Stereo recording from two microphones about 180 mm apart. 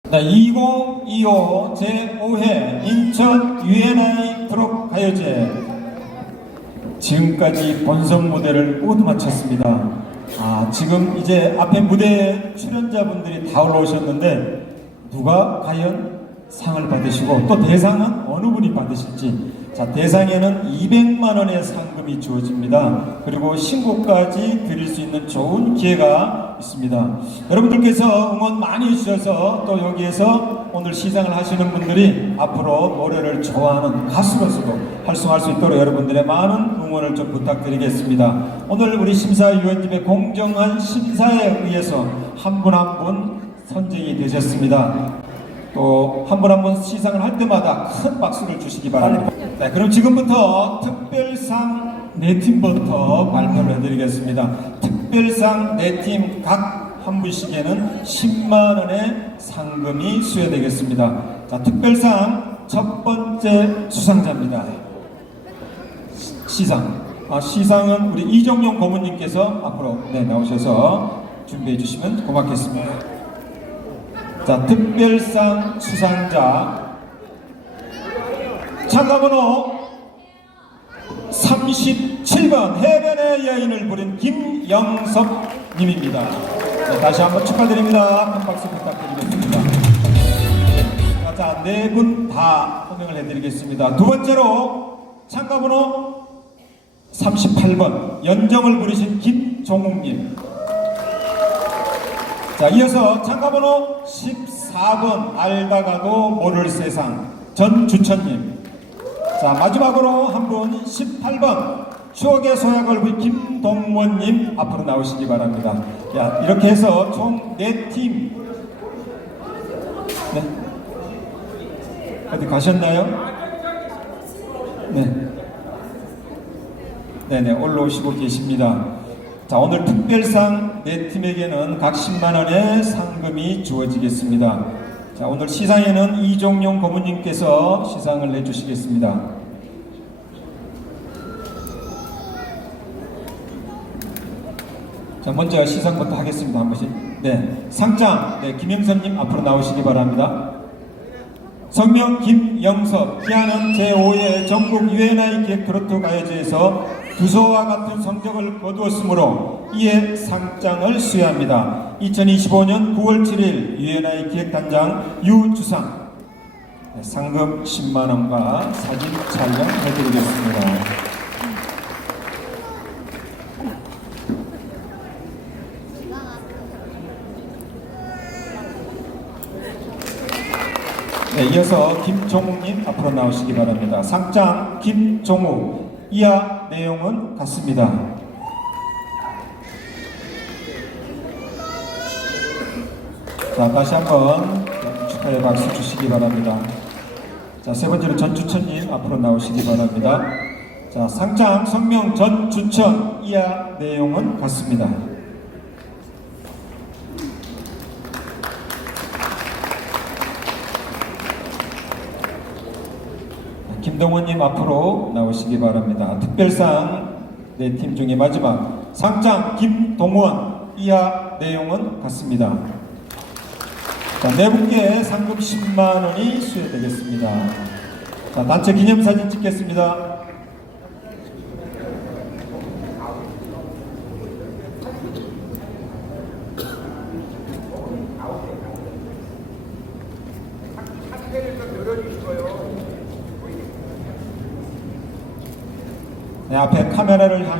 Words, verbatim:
이천이십오 제오 회 인천 유엔아이 트롯 가요제 지금까지 본선 무대를 모두 마쳤습니다. 아, 지금 이제 앞에 무대 출연자분들이 다 올라오셨는데 누가 과연 상을 받으시고 또 대상은 어느 분이 받으실지. 자, 대상에는 이백만 원의 상금이 주어집니다. 그리고 신곡까지 드릴 수 있는 좋은 기회가 있습니다. 여러분들께서 응원 많이 해주셔서 또 여기에서 오늘 시상을 하시는 분들이 앞으로 노래를 좋아하는 가수로서도 활성화할 수 있도록 여러분들의 많은 응원을 좀 부탁드리겠습니다. 오늘 우리 심사위원님의 공정한 심사에 의해서 한 분 한 분 선정이 되셨습니다. 또 한 분 한 분 시상을 할 때마다 큰 박수를 주시기 바랍니다. 네, 그럼 지금부터 특별상 네 팀부터 발표를 해드리겠습니다. 특별상 네 팀 각 한 분씩에는 십만 원의 상금이 수여되겠습니다. 자, 특별상 첫 번째 수상자입니다. 시상. 아, 시상은 우리 이정용 고문님께서 앞으로 네, 나오셔서 준비해 주시면 고맙겠습니다. 자, 특별상 수상자 참가번호 삼십칠 번 해변의 여인을 부른 김영섭님입니다. 네, 다시 한번 축하드립니다. 큰 박수 부탁드리겠습니다. 자, 네 분 다 호명을 해드리겠습니다. 두 번째로 참가번호 삼십팔 번 연정을 부르신 김종욱님. 자, 이어서 참가번호 십사 번 알다가도 모를 세상 전주천님. 자, 마지막으로 한 분 십팔 번 추억의 소약을 부른 김동원님 앞으로 나오시기 바랍니다. 야, 이렇게 해서 총 네 팀. 네. 어디 가셨나요? 네. 네네, 올라오시고 계십니다. 자, 오늘 특별상 네 팀에게는 각 십만 원의 상금이 주어지겠습니다. 자, 오늘 시상에는 이종용 고문님께서 시상을 해주시겠습니다. 자, 먼저 시상부터 하겠습니다. 한 번씩. 네, 상장, 네, 김영섭님 앞으로 나오시기 바랍니다. 성명 김영섭, 기한은 제오 회 전국 유엔아이 기획 트로트 가요제에서 두서와 같은 성적을 거두었으므로 이에 상장을 수여합니다. 이천이십오 년 구월 칠일 유엔아이 기획단장 유주상. 네, 상금 십만 원과 사진 촬영해드리겠습니다. 네, 이어서 김종욱님 앞으로 나오시기 바랍니다. 상장 김종욱. 이하 내용은 같습니다. 자, 다시 한번 축하의 박수 주시기 바랍니다. 자, 세 번째로 전주천님 앞으로 나오시기 바랍니다. 자, 상장 성명 전주천. 이하 내용은 같습니다. 김동원님 앞으로 나오시기 바랍니다. 특별상 네 팀 중에 마지막 상장 김동원. 이하 내용은 같습니다. 자, 네 분께 상금 십만 원이 수여되겠습니다. 자, 단체 기념사진 찍겠습니다. 네, 앞에 카메라를 향해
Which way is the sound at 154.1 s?
35° right (ahead or behind).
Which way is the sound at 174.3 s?
70° left (ahead or behind).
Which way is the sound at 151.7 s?
35° right (ahead or behind).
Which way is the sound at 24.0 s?
40° right (ahead or behind).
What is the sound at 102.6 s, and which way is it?
A man's voice, 35° right (ahead or behind).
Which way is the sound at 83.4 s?
35° right (ahead or behind).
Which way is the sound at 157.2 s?
35° right (ahead or behind).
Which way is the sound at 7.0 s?
35° right (ahead or behind).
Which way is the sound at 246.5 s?
35° right (ahead or behind).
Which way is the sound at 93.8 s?
35° right (ahead or behind).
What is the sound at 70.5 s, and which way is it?
A man's voice, 35° right (ahead or behind).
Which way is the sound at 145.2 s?
35° right (ahead or behind).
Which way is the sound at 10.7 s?
35° right (ahead or behind).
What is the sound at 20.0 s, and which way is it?
A man's voice, 35° right (ahead or behind).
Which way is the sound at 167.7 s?
35° right (ahead or behind).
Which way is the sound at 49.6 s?
35° right (ahead or behind).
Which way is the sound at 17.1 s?
35° right (ahead or behind).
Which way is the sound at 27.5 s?
35° right (ahead or behind).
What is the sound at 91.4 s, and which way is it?
Speech, 35° right (ahead or behind).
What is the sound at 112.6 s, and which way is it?
A man's voice, 35° right (ahead or behind).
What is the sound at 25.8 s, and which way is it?
Speech, 35° right (ahead or behind).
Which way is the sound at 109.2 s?
20° left (ahead or behind).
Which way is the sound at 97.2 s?
35° right (ahead or behind).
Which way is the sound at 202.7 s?
35° right (ahead or behind).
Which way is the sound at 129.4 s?
35° right (ahead or behind).